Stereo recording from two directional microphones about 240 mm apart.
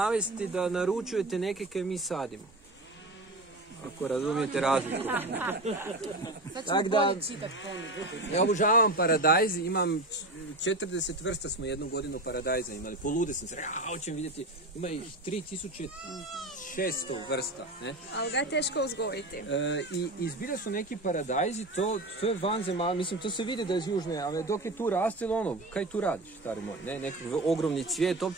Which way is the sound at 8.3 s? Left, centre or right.
Left.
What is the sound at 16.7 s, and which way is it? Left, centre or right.
Speech, left.